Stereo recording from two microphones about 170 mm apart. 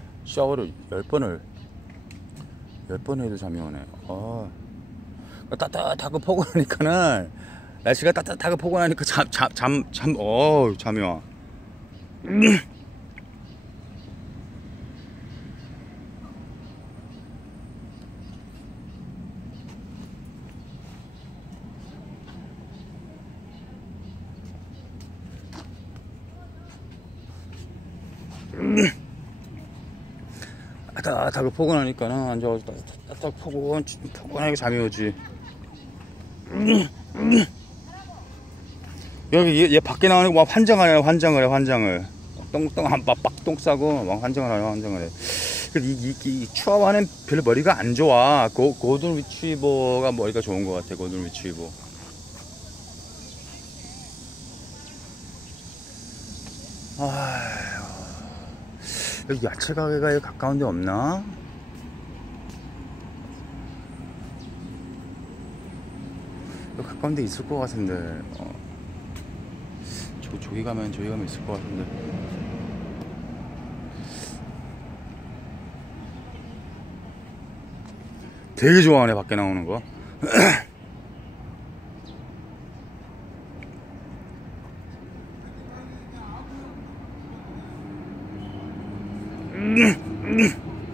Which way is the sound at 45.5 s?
15° left (ahead or behind).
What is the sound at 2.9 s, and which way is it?
Speech, 10° right (ahead or behind).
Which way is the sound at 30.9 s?
20° left (ahead or behind).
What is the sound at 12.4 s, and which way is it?
Speech, 10° left (ahead or behind).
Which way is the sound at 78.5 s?
15° left (ahead or behind).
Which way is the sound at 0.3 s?
10° right (ahead or behind).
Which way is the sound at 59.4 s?
20° left (ahead or behind).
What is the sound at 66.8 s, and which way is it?
Speech, 20° left (ahead or behind).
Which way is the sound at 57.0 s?
15° left (ahead or behind).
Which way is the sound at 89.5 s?
10° left (ahead or behind).